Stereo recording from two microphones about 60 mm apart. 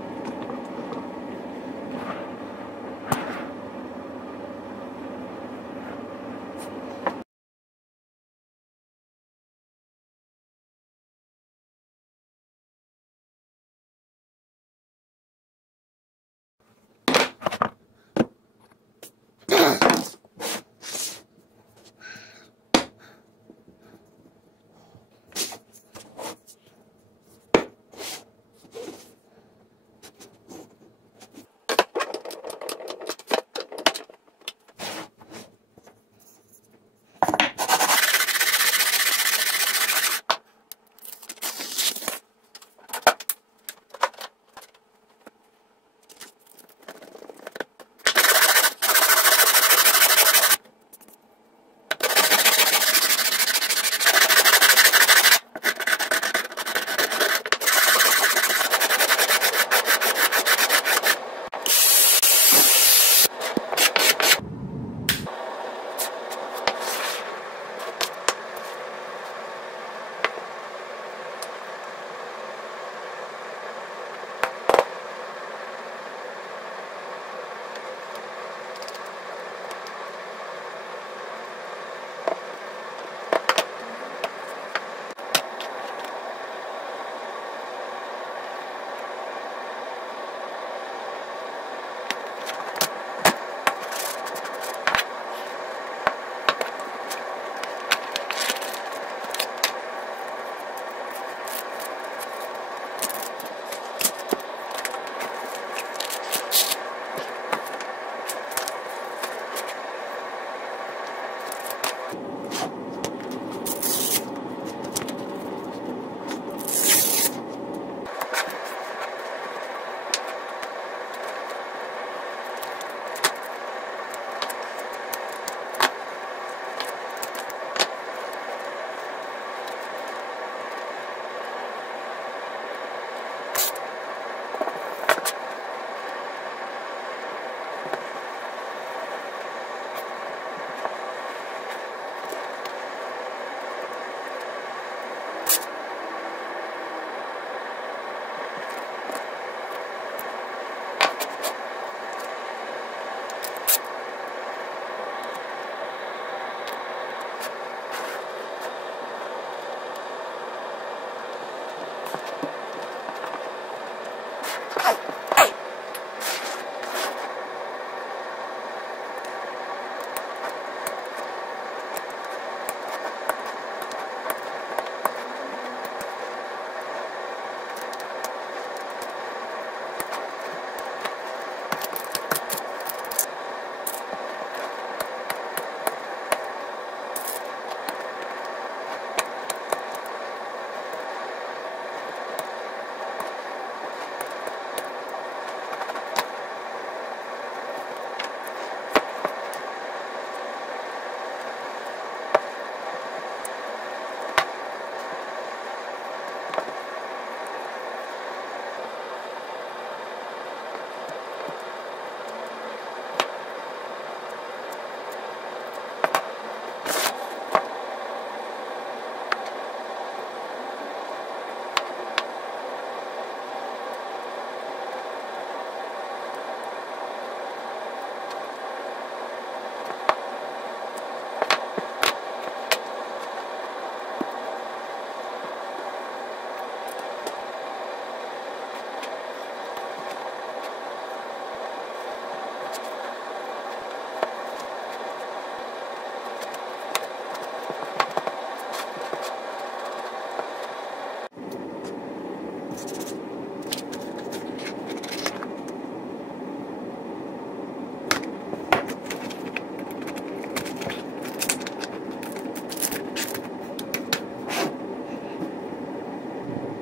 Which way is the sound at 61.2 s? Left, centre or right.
Centre.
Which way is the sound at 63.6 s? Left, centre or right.
Centre.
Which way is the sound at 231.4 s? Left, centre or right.
Centre.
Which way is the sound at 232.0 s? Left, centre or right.
Right.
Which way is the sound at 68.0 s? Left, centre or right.
Centre.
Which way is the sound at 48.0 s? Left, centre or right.
Centre.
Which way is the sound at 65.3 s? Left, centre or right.
Centre.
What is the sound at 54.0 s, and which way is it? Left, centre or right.
Rub, centre.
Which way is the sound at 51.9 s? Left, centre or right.
Centre.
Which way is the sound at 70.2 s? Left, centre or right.
Centre.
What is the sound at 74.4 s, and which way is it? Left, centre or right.
Fireworks, centre.